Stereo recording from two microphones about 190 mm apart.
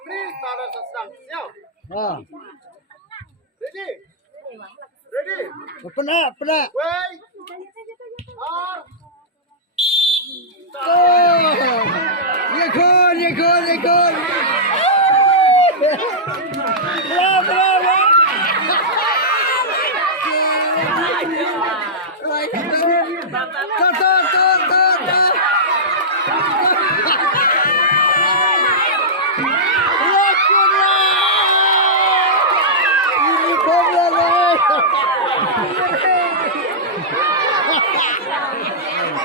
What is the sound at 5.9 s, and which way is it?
Speech, 45° left (ahead or behind).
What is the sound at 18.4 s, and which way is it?
Snicker, 50° left (ahead or behind).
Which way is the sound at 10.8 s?
50° left (ahead or behind).